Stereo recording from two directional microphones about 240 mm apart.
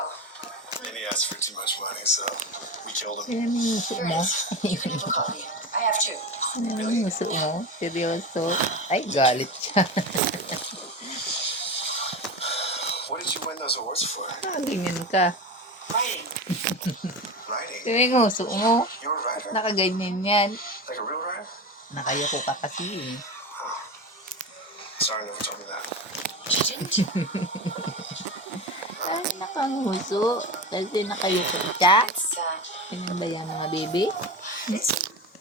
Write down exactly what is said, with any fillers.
And he asked for too much money, so we killed him. Yan yung muso mo. You can have a copy. I have two. Yan yung muso mo. Seryoso. Ay, galit siya. What did you win those awards for? Ah, ganyan ka. Writing. Writing? Yan yung muso mo. You're a writer? Nakaganyan yan. Like a real writer? Nakayoko ka kasi eh. Huh. Sorry, never told me that. She didn't. Ay, nakanguso. Kasi nakayoko siya. Pinambayan mga baby.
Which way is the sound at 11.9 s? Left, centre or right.
Left.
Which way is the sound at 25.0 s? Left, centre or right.
Left.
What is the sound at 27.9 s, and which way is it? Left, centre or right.
Music, left.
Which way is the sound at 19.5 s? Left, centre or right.
Left.